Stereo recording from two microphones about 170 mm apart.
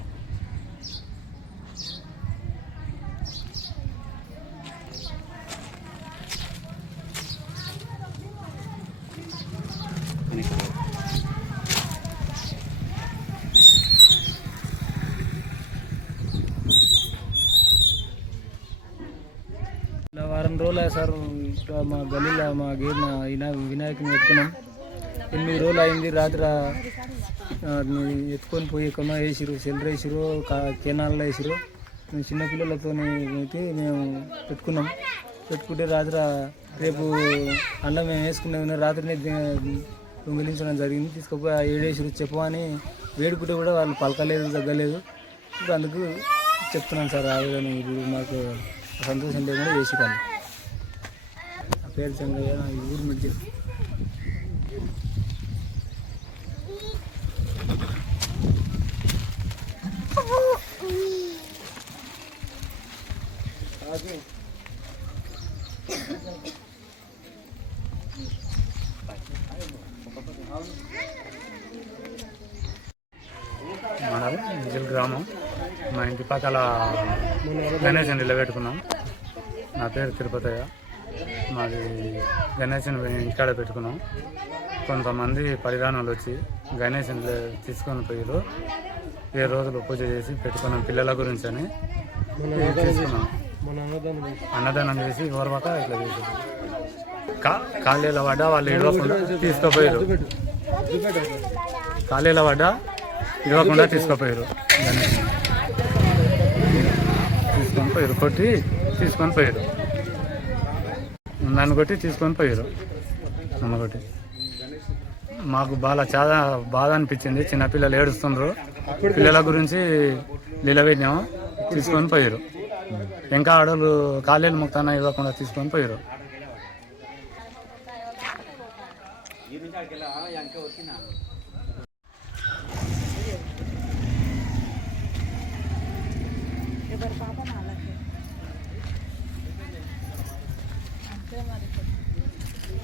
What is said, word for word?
వారం రోజులు సార్ మా గల్లీలో మా గేమ్ వినాయకుని ఎత్తుకున్నాం. ఎనిమిది రోజులు అయింది. రాత్రి ఎత్తుకొని పోయి కొమ్మ వేసిరు, సెల్లర వేసిరు, కెనాల్లో వేసిరు. మేము చిన్నపిల్లలతో అయితే మేము పెట్టుకున్నాం. పెట్టుకుంటే రాత్రి రేపు అన్నం మేము వేసుకున్నాం. రాత్రిని దొంగిలించడం జరిగింది. తీసుకుపోయి ఏడేసిరు చెప్పమని వేడుకుంటే కూడా వాళ్ళు పలకలేదు, తగ్గలేదు. ఇప్పుడు అందుకు చెప్తున్నాను సార్. ఆ విధంగా ఇప్పుడు మాకు సంతోషం లేకుండా వేసిరాను. నా పేరు చెంగయ్య, నా ఊరు మిడ్జిల్. మనది మిడ్జిల్ గ్రామం. మా ఇంటి పక్కల గణేశుని నిలబెట్టుకున్నాం. నా పేరు తిరుపతయ్య. మాది గణేశుని ఇంటికాడ పెట్టుకున్నాం. కొంతమంది పరిధానాలు వచ్చి గణేశుని తీసుకొని పోయారు. ఏ రోజులు పూజ చేసి పెట్టుకున్నాం పిల్లల గురించి అని తీసుకున్నాం. అన్నదానం చేసి ఓర్వక ఇట్లా చేసి కా ఖాళీల పడ్డ వాళ్ళు ఇడవకుండా తీసుకుపోయారు. ఖాళీల పడ్డ ఇవ్వకుండా తీసుకుపోయారు. గణేశుని తీసుకొని పోయారు, కొట్టి తీసుకొని పోయారు. దాన్ని కొట్టి తీసుకొని పోయారు. నమ్మ కొట్టి మాకు బాగా చాలా బాధ అనిపించింది. చిన్నపిల్లలు ఏడుస్తుండ్రు. పిల్లల గురించి నిలబెట్టినాము, తీసుకొని పోయారు. ఇంకా ఆడోళ్ళు కాలేలు ముక్తాన ఇవ్వకుండా తీసుకొని పోయారు. పాప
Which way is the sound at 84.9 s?
20° left (ahead or behind).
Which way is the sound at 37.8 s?
20° left (ahead or behind).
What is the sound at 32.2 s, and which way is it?
Speech, 5° left (ahead or behind).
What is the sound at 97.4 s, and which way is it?
A man's voice, 15° left (ahead or behind).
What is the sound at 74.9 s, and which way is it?
Speech, 15° left (ahead or behind).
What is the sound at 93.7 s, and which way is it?
Speech, 65° right (ahead or behind).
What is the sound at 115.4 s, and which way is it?
A man's voice, 10° left (ahead or behind).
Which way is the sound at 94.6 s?
15° left (ahead or behind).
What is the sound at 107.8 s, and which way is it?
A man's voice, 15° left (ahead or behind).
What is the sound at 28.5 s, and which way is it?
Speech, 15° left (ahead or behind).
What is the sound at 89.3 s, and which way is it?
Speech, 20° left (ahead or behind).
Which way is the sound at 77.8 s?
15° left (ahead or behind).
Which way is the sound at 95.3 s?
15° left (ahead or behind).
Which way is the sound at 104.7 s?
75° right (ahead or behind).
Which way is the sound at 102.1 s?
20° left (ahead or behind).